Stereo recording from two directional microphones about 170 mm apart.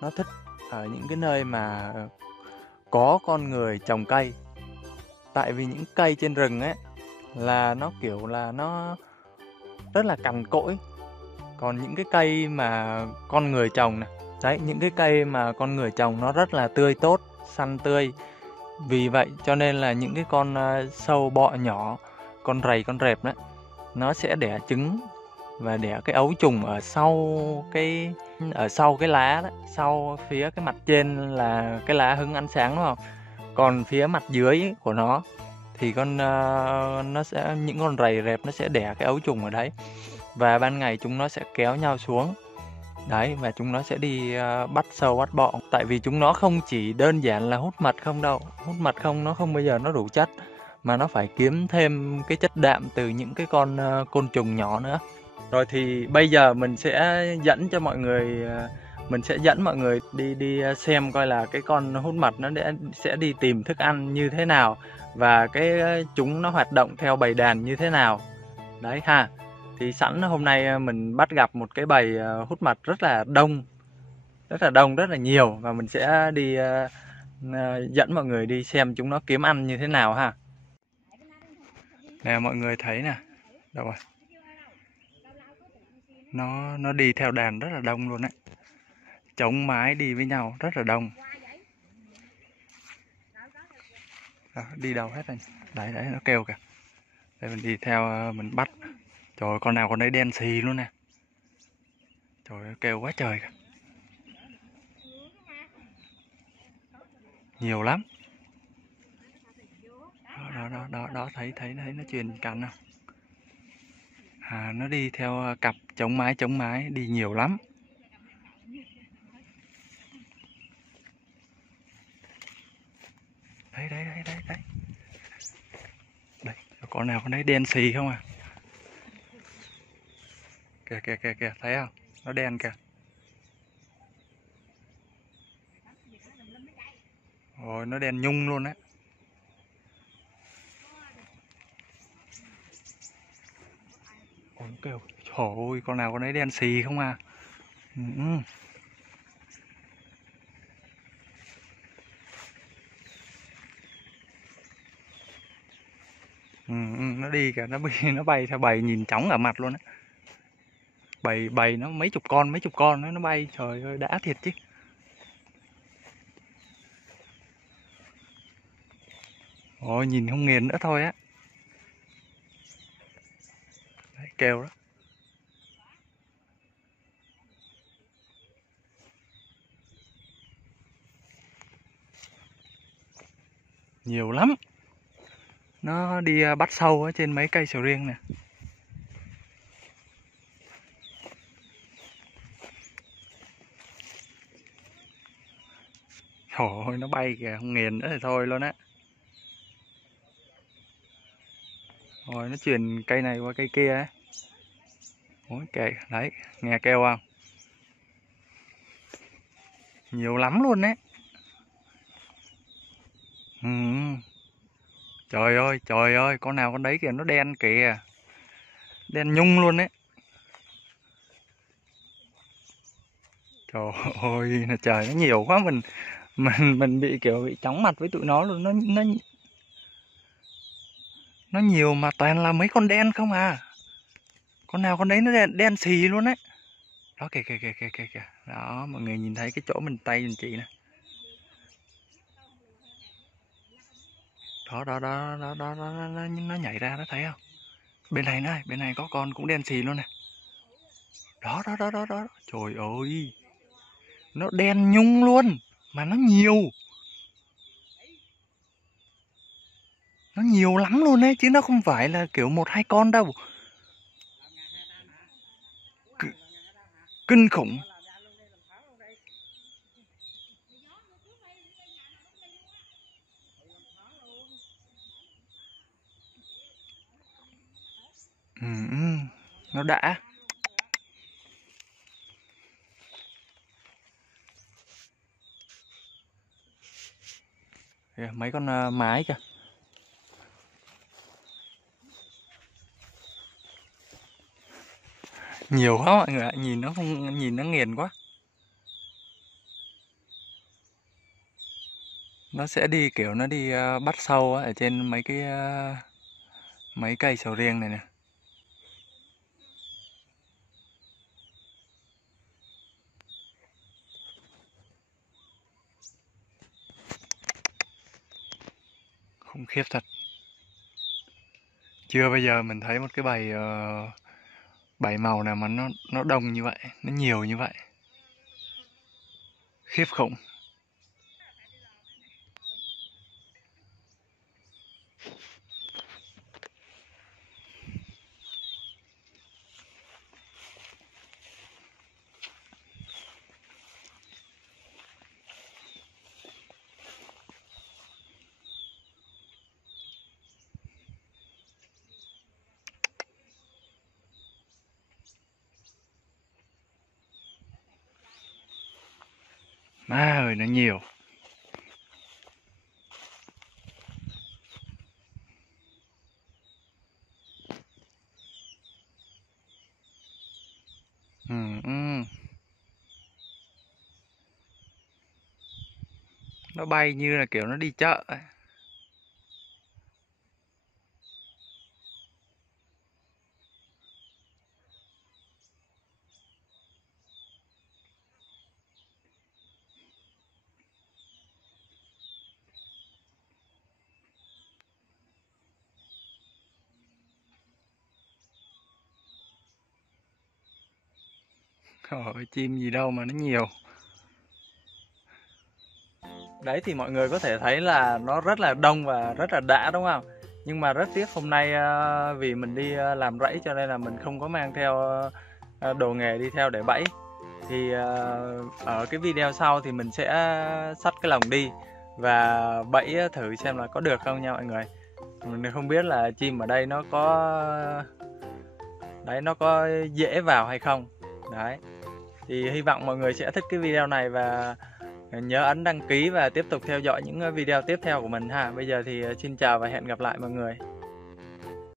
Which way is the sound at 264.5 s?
30° right (ahead or behind).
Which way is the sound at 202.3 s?
Centre (ahead or behind).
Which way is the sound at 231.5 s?
5° right (ahead or behind).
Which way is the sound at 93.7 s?
Centre (ahead or behind).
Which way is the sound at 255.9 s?
5° right (ahead or behind).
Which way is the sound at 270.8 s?
35° right (ahead or behind).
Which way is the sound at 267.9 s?
25° right (ahead or behind).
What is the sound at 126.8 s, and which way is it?
Speech, 10° left (ahead or behind).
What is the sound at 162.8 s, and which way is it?
A man's voice, 30° right (ahead or behind).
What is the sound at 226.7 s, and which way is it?
Speech, 25° right (ahead or behind).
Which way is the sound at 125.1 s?
25° left (ahead or behind).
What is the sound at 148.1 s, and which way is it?
Speech, 20° right (ahead or behind).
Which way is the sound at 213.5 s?
15° right (ahead or behind).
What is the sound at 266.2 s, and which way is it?
Speech, 5° left (ahead or behind).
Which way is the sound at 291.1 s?
20° left (ahead or behind).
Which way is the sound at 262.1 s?
15° right (ahead or behind).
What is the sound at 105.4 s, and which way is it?
Dog, centre (ahead or behind).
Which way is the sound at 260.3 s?
Centre (ahead or behind).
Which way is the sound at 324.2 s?
15° left (ahead or behind).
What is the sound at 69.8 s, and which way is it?
Speech, 5° right (ahead or behind).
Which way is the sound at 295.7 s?
10° right (ahead or behind).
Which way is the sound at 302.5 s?
20° left (ahead or behind).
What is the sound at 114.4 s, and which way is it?
A man's voice, 5° right (ahead or behind).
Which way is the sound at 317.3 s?
15° left (ahead or behind).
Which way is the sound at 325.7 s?
10° left (ahead or behind).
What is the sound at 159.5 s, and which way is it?
Speech, 15° left (ahead or behind).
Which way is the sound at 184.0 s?
30° right (ahead or behind).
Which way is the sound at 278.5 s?
10° right (ahead or behind).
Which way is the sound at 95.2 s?
25° right (ahead or behind).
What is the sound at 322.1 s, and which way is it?
Speech, 10° left (ahead or behind).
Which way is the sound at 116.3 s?
Centre (ahead or behind).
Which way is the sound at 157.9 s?
25° right (ahead or behind).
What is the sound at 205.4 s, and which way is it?
Speech, 5° left (ahead or behind).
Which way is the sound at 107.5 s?
Centre (ahead or behind).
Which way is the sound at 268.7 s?
25° right (ahead or behind).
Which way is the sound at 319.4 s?
5° left (ahead or behind).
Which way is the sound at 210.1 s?
10° right (ahead or behind).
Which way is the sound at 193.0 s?
15° right (ahead or behind).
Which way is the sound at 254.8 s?
5° right (ahead or behind).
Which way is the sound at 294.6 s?
Centre (ahead or behind).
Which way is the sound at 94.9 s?
10° right (ahead or behind).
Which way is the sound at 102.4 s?
Centre (ahead or behind).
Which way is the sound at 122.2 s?
20° left (ahead or behind).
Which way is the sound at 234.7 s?
5° right (ahead or behind).